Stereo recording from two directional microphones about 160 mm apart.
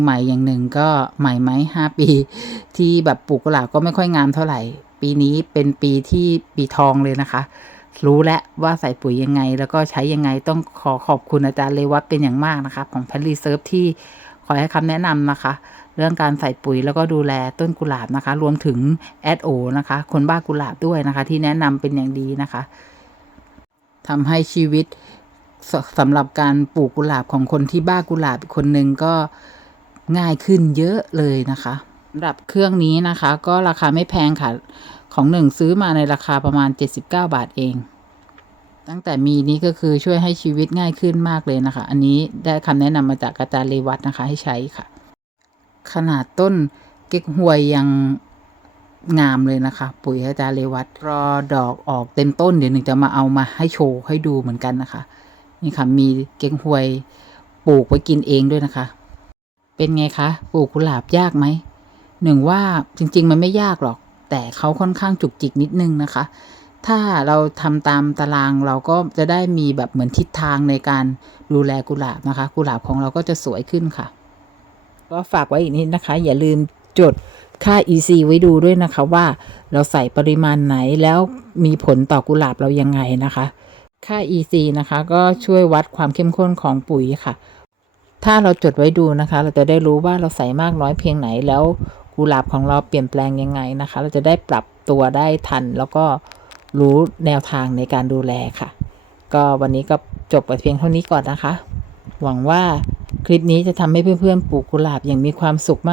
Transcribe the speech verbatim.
ใหม่อย่างหนึ่งก็ใหม่ไหมห้าปีที่แบบปลูกกุหลาบก็ไม่ค่อยงามเท่าไหร่ปีนี้เป็นปีที่ปีทองเลยนะคะรู้แล้วว่าใส่ปุ๋ยยังไงแล้วก็ใช้ยังไงต้องขอขอบคุณอาจารย์เรวัตเป็นอย่างมากนะคะของ Plant Reserve ที่คอยให้คำแนะนำนะคะเรื่องการใส่ปุ๋ยแล้วก็ดูแลต้นกุหลาบนะคะรวมถึงแอดโอนะคะคนบ้ากุหลาบด้วยนะคะที่แนะนำเป็นอย่างดีนะคะทำให้ชีวิตสำหรับการปลูกกุหลาบของคนที่บ้ากุหลาบคนหนึ่งก็ง่ายขึ้นเยอะเลยนะคะสำหรับเครื่องนี้นะคะก็ราคาไม่แพงค่ะของหนึ่งซื้อมาในราคาประมาณเจ็ดสิบเก้าบาทเองตั้งแต่มีนี้ก็คือช่วยให้ชีวิตง่ายขึ้นมากเลยนะคะอันนี้ได้คำแนะนำมาจากอาจารย์เรวัตนะคะให้ใช้ค่ะขนาดต้นเก๊กฮวยยังงามเลยนะคะปุ๋ยอาจารย์เรวัตรอดอกออกเต็มต้นเดี๋ยวหนึ่งจะมาเอามาให้โชว์ให้ดูเหมือนกันนะคะนี่ค่ะมีเก๊กฮวยปลูกไว้กินเองด้วยนะคะเป็นไงคะปลูกกุหลาบยากไหมหนึ่งว่าจริงๆมันไม่ยากหรอกแต่เขาค่อนข้างจุกจิกนิดนึงนะคะถ้าเราทำตามตารางเราก็จะได้มีแบบเหมือนทิศทางในการดูแลกุหลาบนะคะกุหลาบของเราก็จะสวยขึ้นค่ะก็ฝากไว้อีกนิดนะคะอย่าลืมจดค่า อี ซี ไว้ดูด้วยนะคะว่าเราใส่ปริมาณไหนแล้วมีผลต่อกุหลาบเรายังไงนะคะค่า อี ซี นะคะก็ช่วยวัดความเข้มข้นของปุ๋ยค่ะถ้าเราจดไว้ดูนะคะเราจะได้รู้ว่าเราใส่มากน้อยเพียงไหนแล้วกุหลาบของเราเปลี่ยนแปลงยังไงนะคะเราจะได้ปรับตัวได้ทันแล้วก็รู้แนวทางในการดูแลค่ะก็วันนี้ก็จบไปเพียงเท่านี้ก่อนนะคะหวังว่าคลิปนี้จะทำให้เพื่อนๆปลูกกุหลาบอย่างมีความสุขมาก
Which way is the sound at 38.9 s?
30° right (ahead or behind).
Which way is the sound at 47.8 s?
10° right (ahead or behind).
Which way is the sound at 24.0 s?
25° right (ahead or behind).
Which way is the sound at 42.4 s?
30° right (ahead or behind).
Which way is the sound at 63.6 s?
30° right (ahead or behind).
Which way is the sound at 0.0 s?
25° right (ahead or behind).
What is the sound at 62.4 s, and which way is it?
Speech, 30° right (ahead or behind).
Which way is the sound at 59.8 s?
35° right (ahead or behind).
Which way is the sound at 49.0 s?
25° right (ahead or behind).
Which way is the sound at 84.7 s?
30° right (ahead or behind).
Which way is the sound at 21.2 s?
15° right (ahead or behind).